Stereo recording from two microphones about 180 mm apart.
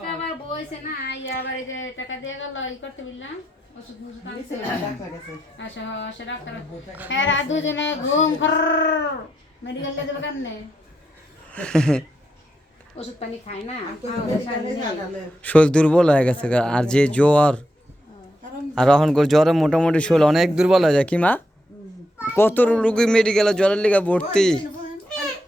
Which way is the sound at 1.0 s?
75° left (ahead or behind).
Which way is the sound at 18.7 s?
5° left (ahead or behind).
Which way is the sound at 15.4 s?
5° left (ahead or behind).